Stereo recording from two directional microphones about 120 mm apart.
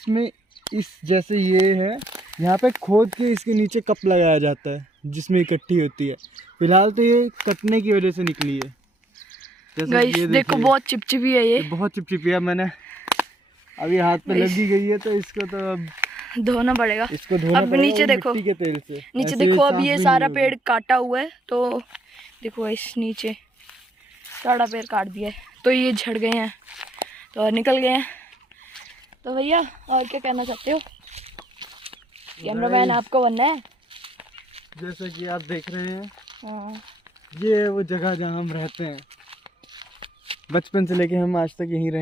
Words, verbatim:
इसमें इस जैसे ये है, यहाँ पे खोद के इसके नीचे कप लगाया जाता है जिसमें इकट्ठी होती है। फिलहाल तो ये कटने की वजह से निकली है। जैसे ये देखो बहुत चिपचिपी है, ये बहुत चिपचिपी है। मैंने अभी हाथ पे लगी गई है तो इसको तो अब धोना पड़ेगा। इसको धोना अब पड़ेगा नीचे देखो के तेल से। नीचे देखो अब ये सारा पेड़ काटा हुआ है, तो देखो इस नीचे सारा पेड़ काट दिया है, तो ये झड़ गए हैं तो निकल गए हैं। तो भैया और क्या कहना चाहते हो? कैमरामैन आपको बनना है। जैसा कि आप देख रहे हैं, हाँ। ये है वो जगह जहाँ हम रहते हैं। बचपन से लेके हम आज तक यहीं रहे।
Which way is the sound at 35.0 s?
40° right (ahead or behind).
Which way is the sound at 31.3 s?
40° right (ahead or behind).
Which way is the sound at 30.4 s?
50° right (ahead or behind).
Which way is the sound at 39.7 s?
40° right (ahead or behind).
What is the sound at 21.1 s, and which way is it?
Speech, centre (ahead or behind).